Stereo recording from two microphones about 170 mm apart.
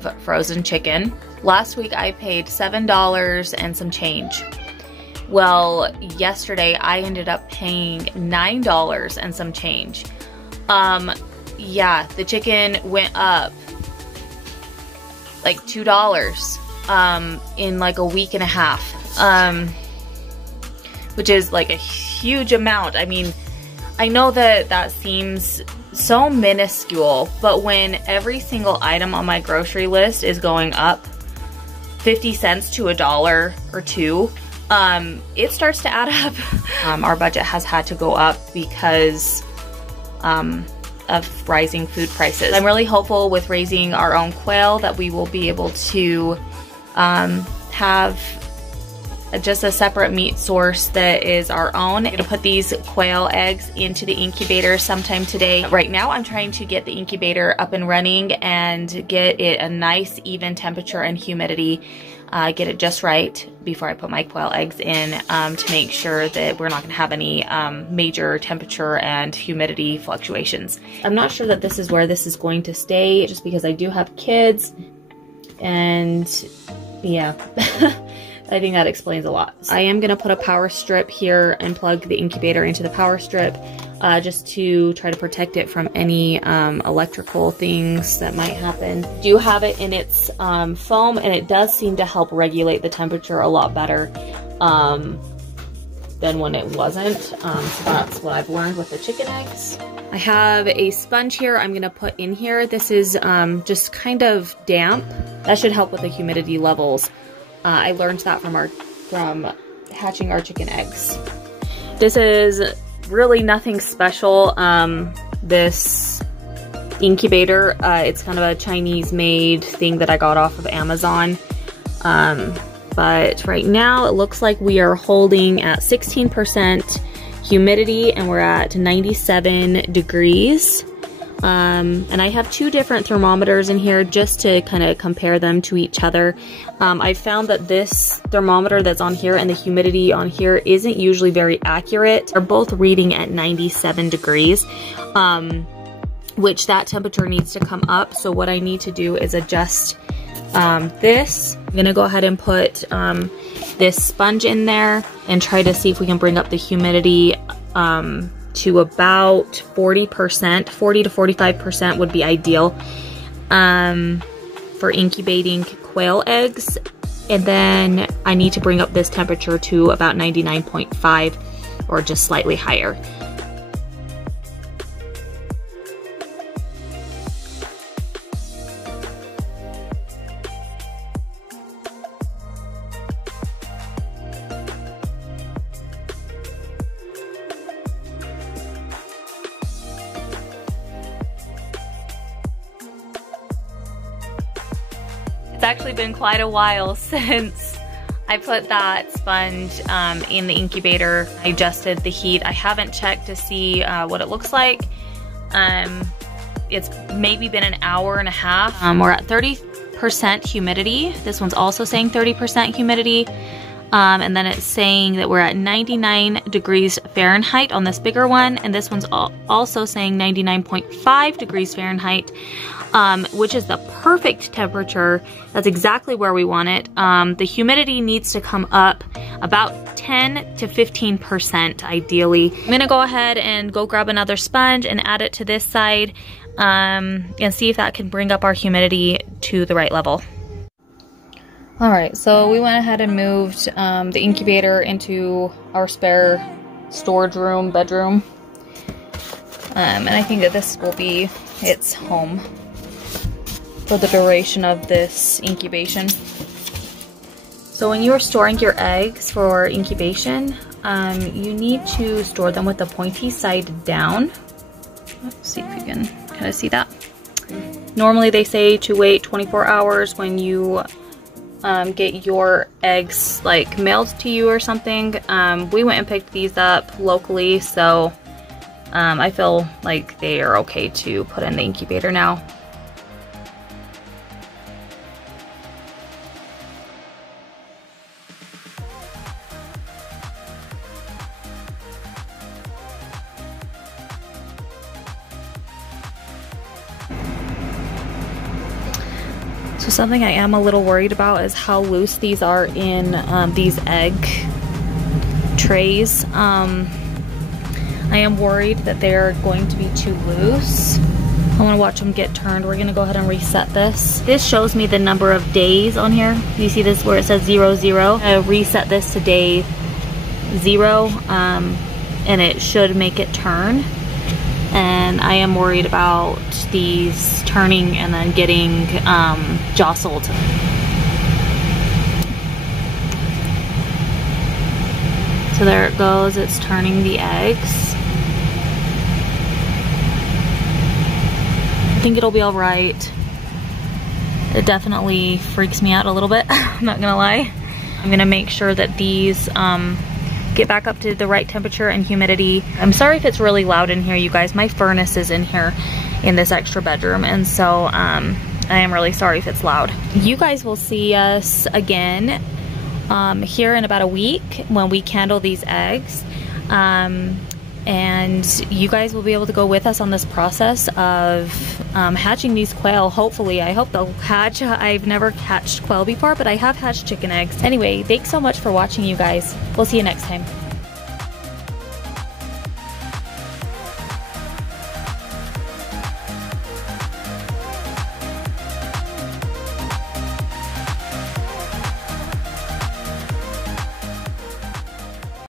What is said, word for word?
frozen chicken. Last week I paid seven dollars and some change. Well, yesterday I ended up paying nine dollars and some change. Um, yeah, the chicken went up like two dollars um, in like a week and a half, um, which is like a huge amount. I mean, I know that that seems so minuscule, but when every single item on my grocery list is going up fifty cents to a dollar or two, um, it starts to add up. Um, our budget has had to go up because um, of rising food prices. I'm really hopeful with raising our own quail that we will be able to um, have just a separate meat source that is our own. I'm gonna put these quail eggs into the incubator sometime today. Right now I'm trying to get the incubator up and running and get it a nice even temperature and humidity, uh, get it just right before I put my quail eggs in, um, to make sure that we're not gonna have any um, major temperature and humidity fluctuations. I'm not sure that this is where this is going to stay, just because I do have kids, and yeah. I think that explains a lot. I am gonna put a power strip here and plug the incubator into the power strip, uh, just to try to protect it from any um, electrical things that might happen. I do have it in its um, foam, and it does seem to help regulate the temperature a lot better um, than when it wasn't. Um, so that's what I've learned with the chicken eggs. I have a sponge here I'm gonna put in here. This is um, just kind of damp. That should help with the humidity levels. Uh, I learned that from our from hatching our chicken eggs. This is really nothing special. Um, this incubator, uh, it's kind of a Chinese-made thing that I got off of Amazon. Um, but right now it looks like we are holding at sixteen percent humidity, and we're at ninety-seven degrees. Um, and I have two different thermometers in here just to kind of compare them to each other. Um, I found that this thermometer that's on here and the humidity on here isn't usually very accurate. They're both reading at ninety-seven degrees, um, which that temperature needs to come up. So what I need to do is adjust um, this. I'm gonna go ahead and put um, this sponge in there and try to see if we can bring up the humidity um, to about forty percent. forty to forty-five percent would be ideal um, for incubating quail eggs. And then I need to bring up this temperature to about ninety-nine point five or just slightly higher. It's actually been quite a while since I put that sponge um, in the incubator. I adjusted the heat. I haven't checked to see uh, what it looks like. Um, it's maybe been an hour and a half. Um, we're at thirty percent humidity. This one's also saying thirty percent humidity. Um, and then it's saying that we're at ninety-nine degrees Fahrenheit on this bigger one, and this one's al also saying ninety-nine point five degrees Fahrenheit, um, which is the perfect temperature. That's exactly where we want it. Um, the humidity needs to come up about ten to fifteen percent ideally. I'm gonna go ahead and go grab another sponge and add it to this side um, and see if that can bring up our humidity to the right level. All right, so we went ahead and moved um, the incubator into our spare storage room, bedroom. Um, and I think that this will be its home for the duration of this incubation. So when you are storing your eggs for incubation, um, you need to store them with the pointy side down. Let's see if you can kind of see that. Normally they say to wait twenty-four hours when you Um, get your eggs like mailed to you or something. Um, we went and picked these up locally, so um, I feel like they are okay to put in the incubator now. So something I am a little worried about is how loose these are in um, these egg trays. Um, I am worried that they're going to be too loose. I want to watch them get turned. We're going to go ahead and reset this. This shows me the number of days on here. You see this where it says zero zero. I reset this to day zero um, and it should make it turn. And I am worried about these turning and then getting um, jostled. So there it goes, it's turning the eggs. I think it'll be all right. It definitely freaks me out a little bit, I'm not gonna lie. I'm gonna make sure that these um, get back up to the right temperature and humidity. I'm sorry if it's really loud in here, you guys. My furnace is in here in this extra bedroom, and so um, I am really sorry if it's loud. You guys will see us again um, here in about a week when we candle these eggs. Um, and you guys will be able to go with us on this process of um, hatching these quail. Hopefully, I hope they'll hatch. I've never hatched quail before, but I have hatched chicken eggs. Anyway, thanks so much for watching, you guys. We'll see you next time.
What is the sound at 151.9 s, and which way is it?
Speech, 35° left (ahead or behind).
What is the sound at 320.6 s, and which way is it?
Speech, 5° right (ahead or behind).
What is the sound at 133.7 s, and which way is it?
Speech, 35° left (ahead or behind).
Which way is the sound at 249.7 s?
60° left (ahead or behind).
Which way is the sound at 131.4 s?
50° left (ahead or behind).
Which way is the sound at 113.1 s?
10° right (ahead or behind).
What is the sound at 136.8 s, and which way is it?
A woman's voice, 20° left (ahead or behind).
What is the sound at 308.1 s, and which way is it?
Speech, 65° left (ahead or behind).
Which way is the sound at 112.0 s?
35° right (ahead or behind).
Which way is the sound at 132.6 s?
15° left (ahead or behind).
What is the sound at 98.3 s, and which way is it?
Speech, 30° right (ahead or behind).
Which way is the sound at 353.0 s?
Centre (ahead or behind).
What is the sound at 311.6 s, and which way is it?
Speech, 60° left (ahead or behind).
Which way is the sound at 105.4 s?
45° right (ahead or behind).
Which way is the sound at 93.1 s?
35° right (ahead or behind).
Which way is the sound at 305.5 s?
45° left (ahead or behind).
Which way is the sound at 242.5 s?
55° left (ahead or behind).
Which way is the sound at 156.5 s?
Centre (ahead or behind).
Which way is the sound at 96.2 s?
35° right (ahead or behind).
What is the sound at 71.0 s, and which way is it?
Speech, 45° right (ahead or behind).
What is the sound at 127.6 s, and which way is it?
Speech, 75° left (ahead or behind).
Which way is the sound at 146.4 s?
30° left (ahead or behind).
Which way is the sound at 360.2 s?
45° left (ahead or behind).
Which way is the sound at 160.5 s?
Centre (ahead or behind).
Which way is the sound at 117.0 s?
5° left (ahead or behind).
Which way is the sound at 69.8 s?
10° left (ahead or behind).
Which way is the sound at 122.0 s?
Centre (ahead or behind).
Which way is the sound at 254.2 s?
55° left (ahead or behind).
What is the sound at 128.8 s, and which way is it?
A woman's voice, 90° left.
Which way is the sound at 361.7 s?
55° left (ahead or behind).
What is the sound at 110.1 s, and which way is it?
Speech, 50° right (ahead or behind).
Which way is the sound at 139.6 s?
15° left (ahead or behind).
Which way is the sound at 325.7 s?
Centre (ahead or behind).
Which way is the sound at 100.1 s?
55° right (ahead or behind).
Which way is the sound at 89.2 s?
35° right (ahead or behind).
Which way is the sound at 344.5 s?
30° left (ahead or behind).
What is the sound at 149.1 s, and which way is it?
Speech, 10° left (ahead or behind).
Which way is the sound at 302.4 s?
30° left (ahead or behind).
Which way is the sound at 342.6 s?
20° left (ahead or behind).